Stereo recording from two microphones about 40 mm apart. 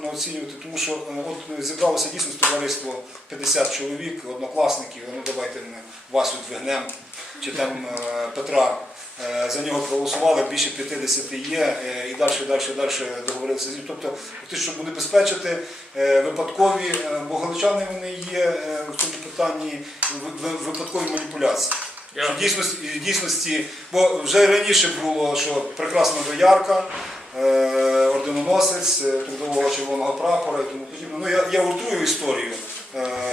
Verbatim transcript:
Оцінювати, тому що от зібралося дійсно товариство п'ятдесят чоловік, однокласників, ну давайте ми вас відвигнемо, чи там Петра, за нього проголосували, більше п'ятдесят є, і далі, далі, далі договорилися. Тобто, щоб убезпечити випадкові, бо галичани вони є в цьому питанні випадкові маніпуляції. Що дійсності, дійсності, бо вже раніше було, що прекрасна доярка, орденоносець, трудового червоного прапора і тому подібне. Ну, я, я гуртую історію.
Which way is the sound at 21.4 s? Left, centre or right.
Centre.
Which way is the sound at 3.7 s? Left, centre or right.
Centre.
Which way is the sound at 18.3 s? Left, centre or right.
Centre.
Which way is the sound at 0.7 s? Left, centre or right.
Centre.